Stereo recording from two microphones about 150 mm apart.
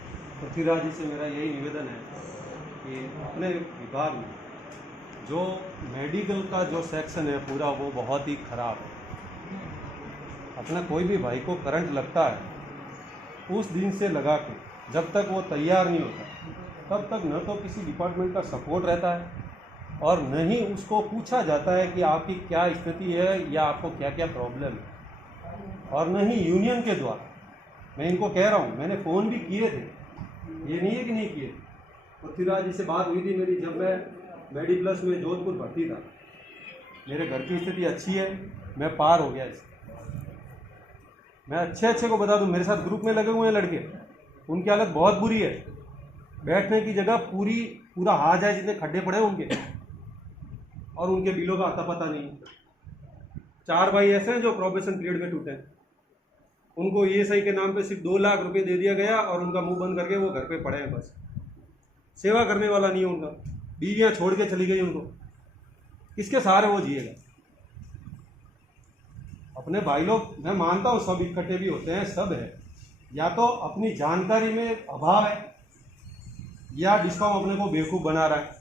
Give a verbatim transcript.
पृथ्वीराज जी से मेरा यही निवेदन है कि अपने विभाग में जो मेडिकल का जो सेक्शन है पूरा वो बहुत ही ख़राब है। अपना कोई भी भाई को करंट लगता है उस दिन से लगा के जब तक वो तैयार नहीं होता तब तक न तो किसी डिपार्टमेंट का सपोर्ट रहता है और न ही उसको पूछा जाता है कि आपकी क्या स्थिति है या आपको क्या क्या प्रॉब्लम है, और न ही यूनियन के द्वारा। मैं इनको कह रहा हूँ, मैंने फ़ोन भी किए थे, ये नहीं है कि नहीं किए। पृथ्वीराज जी से बात हुई थी मेरी जब मैं मेडी प्लस में जोधपुर भर्ती था। मेरे घर की स्थिति अच्छी है, मैं पार हो गया इससे। मैं अच्छे अच्छे को बता दूं, मेरे साथ ग्रुप में लगे हुए हैं लड़के, उनकी हालत बहुत बुरी है। बैठने की जगह पूरी पूरा हाथ है, जितने खड्डे पड़े हैं उनके, और उनके बिलों का आता पता नहीं। चार भाई ऐसे हैं जो प्रोबेशन पीरियड में टूटे हैं, उनको ई एस आई के नाम पे सिर्फ दो लाख रुपए दे दिया गया और उनका मुंह बंद करके वो घर पे पड़े हैं। बस सेवा करने वाला नहीं है उनका, बीवियाँ छोड़ के चली गई उनको, किसके सहारे वो जिएगा। अपने भाई लोग, मैं मानता हूँ सब इकट्ठे भी होते हैं, सब है, या तो अपनी जानकारी में अभाव है या डिस्कॉम अपने को बेवकूफ़ बना रहा है।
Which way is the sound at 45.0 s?
15° right (ahead or behind).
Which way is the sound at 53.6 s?
10° right (ahead or behind).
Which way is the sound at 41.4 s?
15° right (ahead or behind).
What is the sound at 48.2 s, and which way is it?
A man's voice, 15° right (ahead or behind).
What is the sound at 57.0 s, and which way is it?
A man's voice, 5° right (ahead or behind).